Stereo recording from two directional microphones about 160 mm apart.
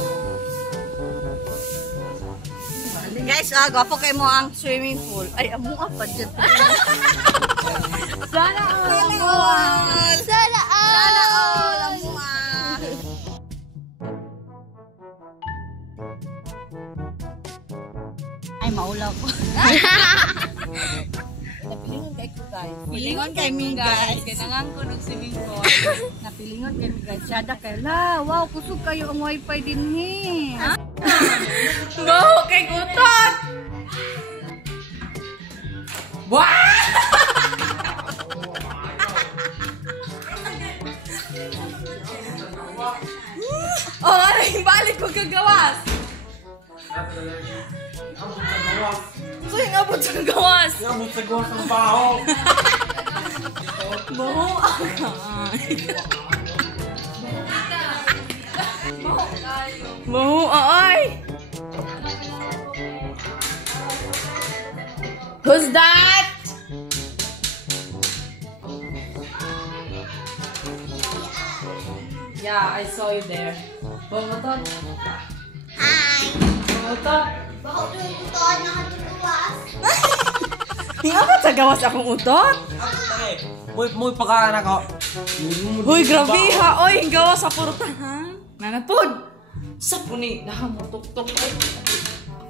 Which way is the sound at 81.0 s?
20° right (ahead or behind).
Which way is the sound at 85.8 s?
10° right (ahead or behind).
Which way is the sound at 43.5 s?
20° right (ahead or behind).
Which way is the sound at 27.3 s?
15° right (ahead or behind).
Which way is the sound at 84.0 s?
5° left (ahead or behind).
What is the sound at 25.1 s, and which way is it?
Speech, centre (ahead or behind).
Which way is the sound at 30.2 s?
45° left (ahead or behind).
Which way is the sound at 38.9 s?
20° right (ahead or behind).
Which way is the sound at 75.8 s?
15° left (ahead or behind).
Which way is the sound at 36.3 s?
15° right (ahead or behind).